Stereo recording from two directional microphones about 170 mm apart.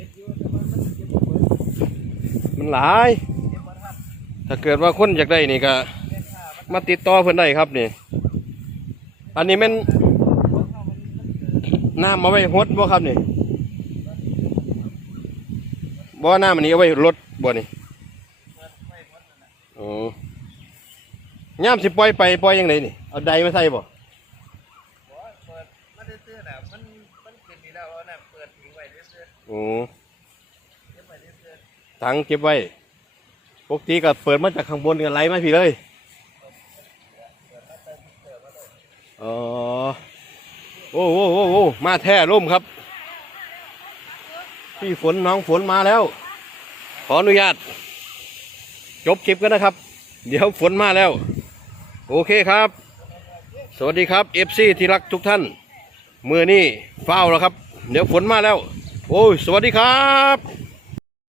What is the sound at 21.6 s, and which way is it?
A man's voice, centre (ahead or behind).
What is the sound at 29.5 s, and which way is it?
A man's voice, 10° left (ahead or behind).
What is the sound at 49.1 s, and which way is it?
Speech, 5° right (ahead or behind).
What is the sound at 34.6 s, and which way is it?
A man's voice, 10° left (ahead or behind).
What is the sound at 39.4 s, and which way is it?
Mantra, 20° left (ahead or behind).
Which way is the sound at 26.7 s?
15° right (ahead or behind).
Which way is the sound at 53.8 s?
Centre (ahead or behind).